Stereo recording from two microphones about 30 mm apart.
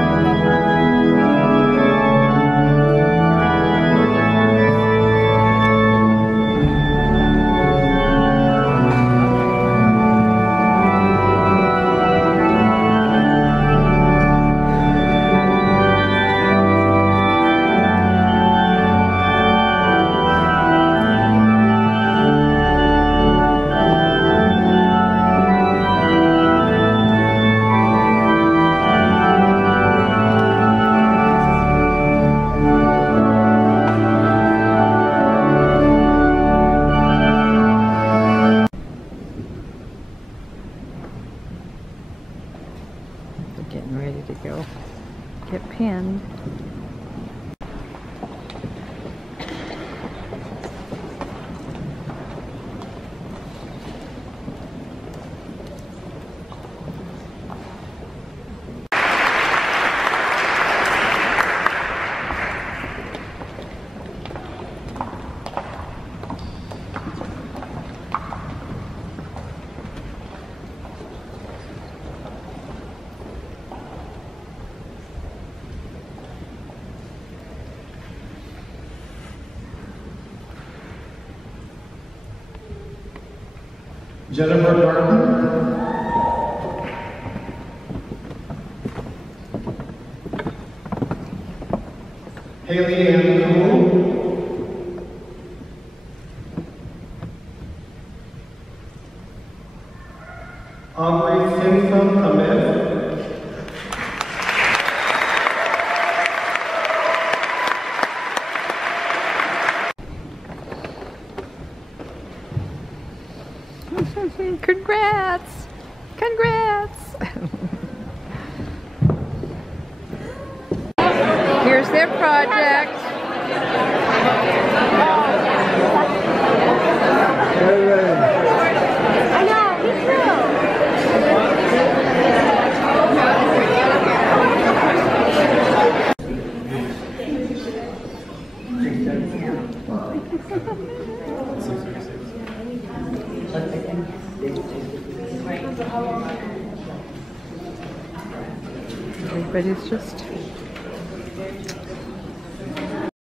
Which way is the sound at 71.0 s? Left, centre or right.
Centre.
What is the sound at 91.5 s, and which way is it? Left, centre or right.
Thunder, centre.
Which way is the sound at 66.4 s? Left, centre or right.
Centre.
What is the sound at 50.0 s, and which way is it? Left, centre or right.
Train, centre.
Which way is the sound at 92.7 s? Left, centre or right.
Centre.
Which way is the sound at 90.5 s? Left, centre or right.
Centre.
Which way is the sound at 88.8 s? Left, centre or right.
Centre.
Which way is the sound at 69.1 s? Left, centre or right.
Centre.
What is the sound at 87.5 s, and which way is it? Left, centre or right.
Thunder, centre.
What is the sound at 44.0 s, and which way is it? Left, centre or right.
Boat, centre.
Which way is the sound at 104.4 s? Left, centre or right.
Centre.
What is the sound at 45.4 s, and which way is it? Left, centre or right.
Speech, centre.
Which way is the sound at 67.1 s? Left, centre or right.
Centre.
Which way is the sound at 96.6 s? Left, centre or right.
Centre.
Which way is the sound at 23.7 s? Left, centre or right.
Centre.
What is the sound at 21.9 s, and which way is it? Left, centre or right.
Music, centre.